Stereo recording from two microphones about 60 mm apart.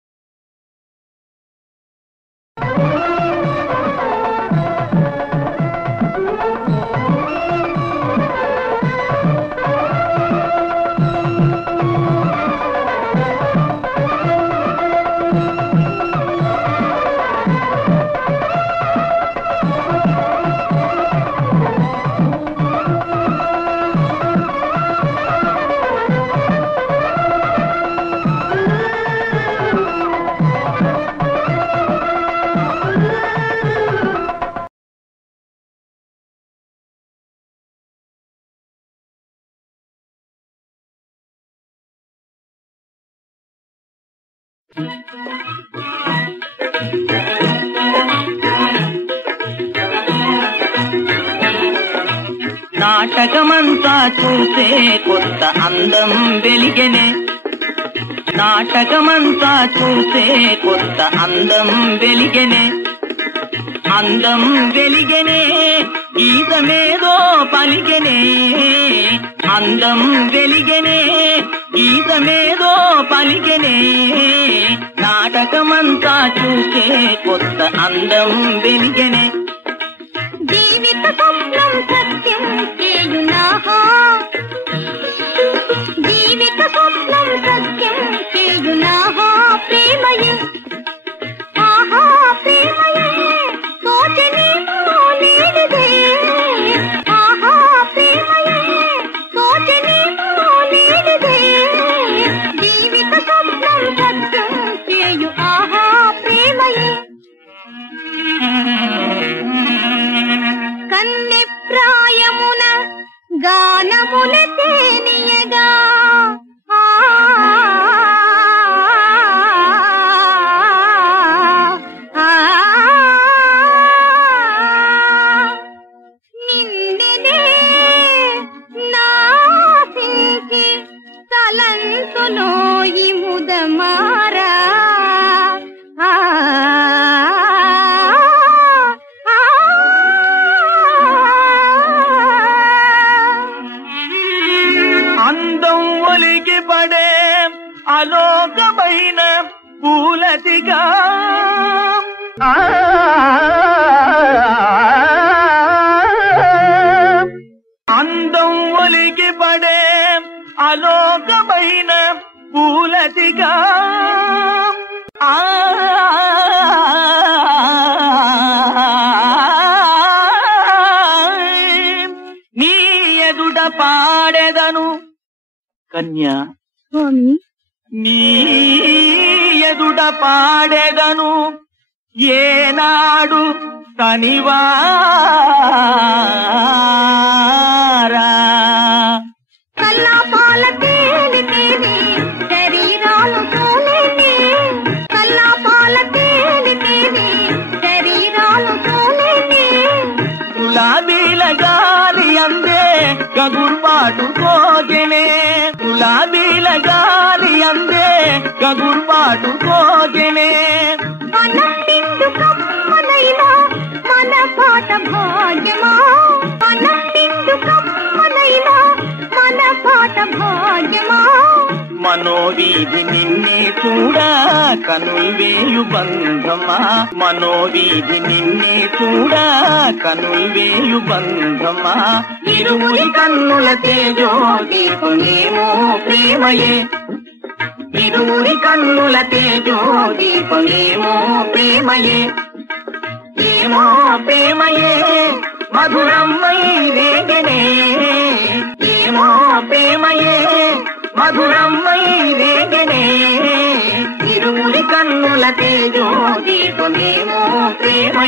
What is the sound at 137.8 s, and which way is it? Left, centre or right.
Music, right.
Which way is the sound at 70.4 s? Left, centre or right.
Right.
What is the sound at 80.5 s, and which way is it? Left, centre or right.
Music, right.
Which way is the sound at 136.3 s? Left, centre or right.
Right.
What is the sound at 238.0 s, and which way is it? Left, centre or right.
Music, right.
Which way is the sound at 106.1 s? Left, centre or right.
Right.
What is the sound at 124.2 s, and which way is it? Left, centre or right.
Cat, right.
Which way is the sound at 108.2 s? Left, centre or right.
Right.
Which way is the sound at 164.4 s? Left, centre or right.
Right.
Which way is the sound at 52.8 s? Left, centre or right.
Right.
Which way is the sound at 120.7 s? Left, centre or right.
Right.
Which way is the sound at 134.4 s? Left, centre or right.
Right.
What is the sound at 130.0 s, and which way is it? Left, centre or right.
Music, right.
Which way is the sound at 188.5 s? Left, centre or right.
Right.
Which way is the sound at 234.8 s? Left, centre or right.
Right.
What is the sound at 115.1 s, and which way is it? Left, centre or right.
Music, right.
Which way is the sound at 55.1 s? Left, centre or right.
Right.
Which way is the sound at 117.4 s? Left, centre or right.
Right.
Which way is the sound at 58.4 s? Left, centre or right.
Right.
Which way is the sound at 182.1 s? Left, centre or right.
Right.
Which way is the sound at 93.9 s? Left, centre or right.
Right.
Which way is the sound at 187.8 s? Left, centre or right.
Right.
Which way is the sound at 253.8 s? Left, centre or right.
Right.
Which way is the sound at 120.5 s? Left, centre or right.
Right.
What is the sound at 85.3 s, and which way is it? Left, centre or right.
Music, right.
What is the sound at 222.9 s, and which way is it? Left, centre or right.
Music, right.